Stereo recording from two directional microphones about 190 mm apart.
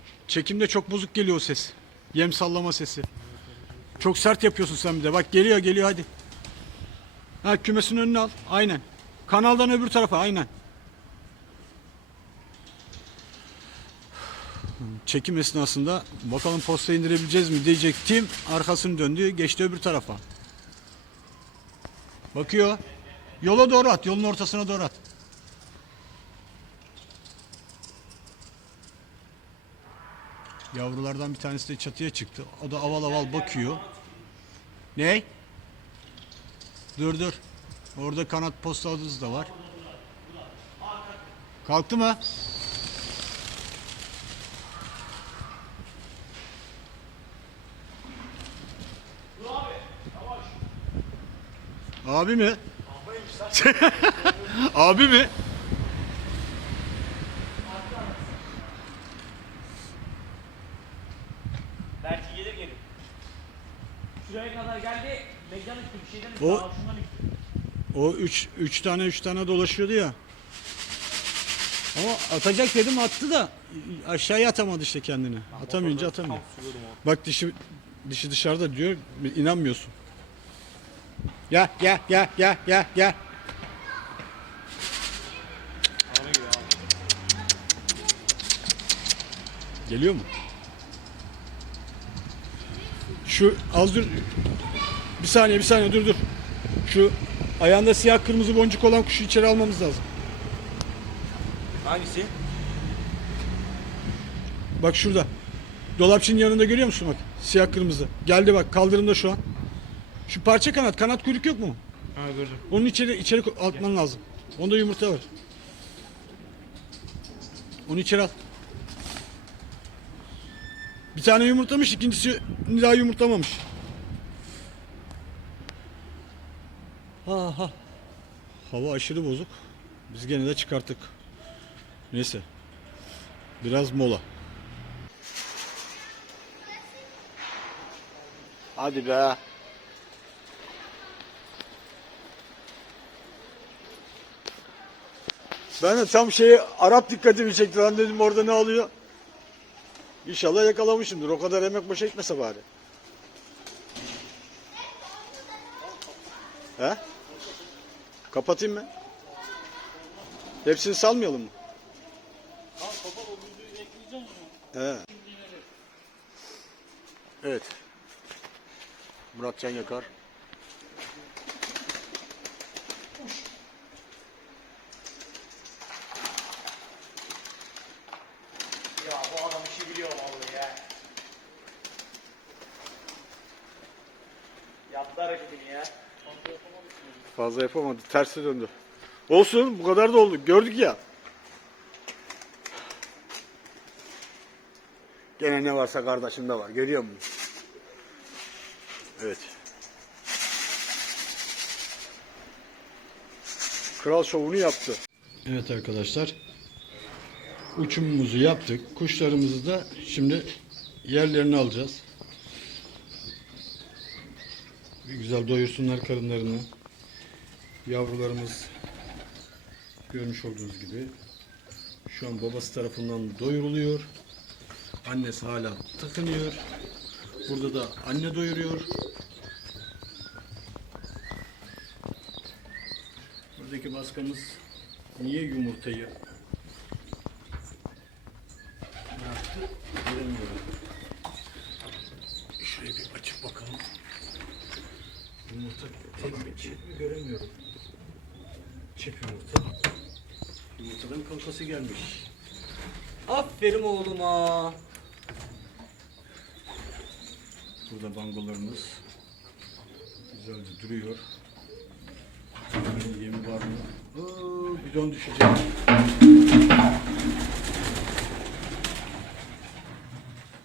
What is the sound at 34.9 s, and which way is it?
A man's voice, 25° right (ahead or behind).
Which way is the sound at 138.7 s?
5° right (ahead or behind).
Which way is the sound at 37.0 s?
35° right (ahead or behind).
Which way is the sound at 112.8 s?
20° right (ahead or behind).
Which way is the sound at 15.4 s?
40° right (ahead or behind).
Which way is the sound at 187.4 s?
Centre (ahead or behind).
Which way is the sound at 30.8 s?
35° right (ahead or behind).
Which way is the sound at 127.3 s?
40° right (ahead or behind).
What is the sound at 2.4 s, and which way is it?
Speech, 45° right (ahead or behind).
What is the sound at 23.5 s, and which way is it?
A man's voice, 40° right (ahead or behind).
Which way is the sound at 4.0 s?
45° right (ahead or behind).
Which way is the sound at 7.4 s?
40° right (ahead or behind).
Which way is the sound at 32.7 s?
40° right (ahead or behind).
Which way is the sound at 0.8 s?
25° right (ahead or behind).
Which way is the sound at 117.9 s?
20° right (ahead or behind).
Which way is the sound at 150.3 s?
Centre (ahead or behind).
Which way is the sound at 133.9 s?
50° right (ahead or behind).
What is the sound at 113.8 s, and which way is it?
Speech, 35° right (ahead or behind).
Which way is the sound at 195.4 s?
15° right (ahead or behind).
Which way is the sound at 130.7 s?
35° right (ahead or behind).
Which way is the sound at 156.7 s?
5° left (ahead or behind).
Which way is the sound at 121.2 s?
35° right (ahead or behind).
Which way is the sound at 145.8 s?
Centre (ahead or behind).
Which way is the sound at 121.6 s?
15° right (ahead or behind).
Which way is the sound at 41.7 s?
30° right (ahead or behind).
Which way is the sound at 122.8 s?
30° right (ahead or behind).